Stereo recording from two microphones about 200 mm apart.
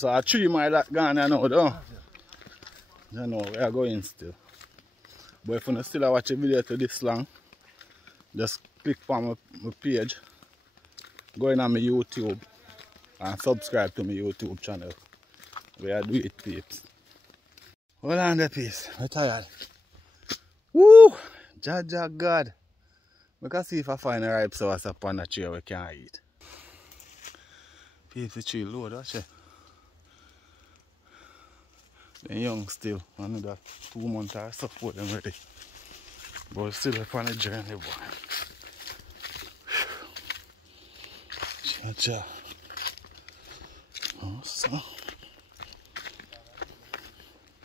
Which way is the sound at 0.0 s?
5° right (ahead or behind).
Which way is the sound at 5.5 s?
5° right (ahead or behind).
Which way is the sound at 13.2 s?
10° right (ahead or behind).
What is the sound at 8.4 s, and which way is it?
Speech, 10° right (ahead or behind).